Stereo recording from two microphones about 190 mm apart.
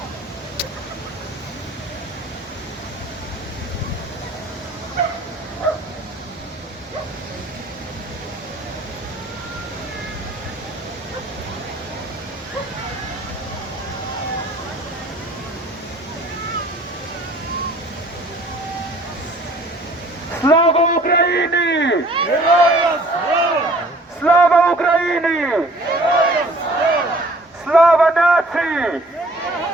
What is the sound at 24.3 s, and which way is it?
A man's voice, 5° left (ahead or behind).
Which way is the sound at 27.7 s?
5° right (ahead or behind).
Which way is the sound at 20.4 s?
25° left (ahead or behind).